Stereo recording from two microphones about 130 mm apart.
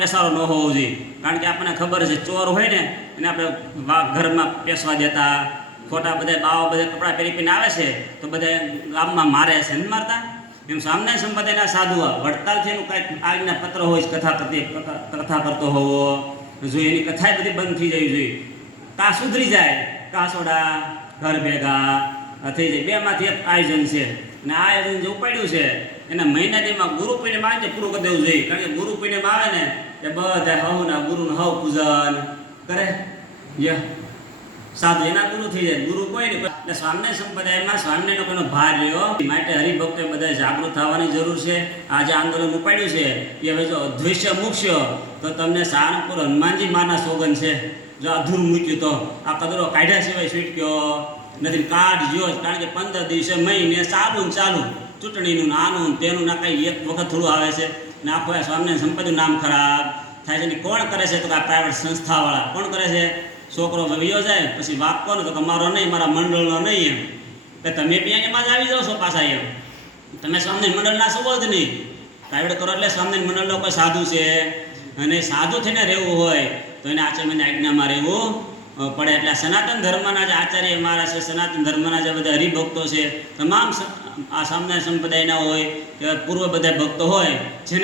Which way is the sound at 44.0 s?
55° right (ahead or behind).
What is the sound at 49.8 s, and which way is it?
A man's voice, 60° right (ahead or behind).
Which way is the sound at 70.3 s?
55° right (ahead or behind).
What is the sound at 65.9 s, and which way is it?
A man's voice, 55° right (ahead or behind).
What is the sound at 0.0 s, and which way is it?
A man's voice, 45° right (ahead or behind).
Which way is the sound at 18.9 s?
50° right (ahead or behind).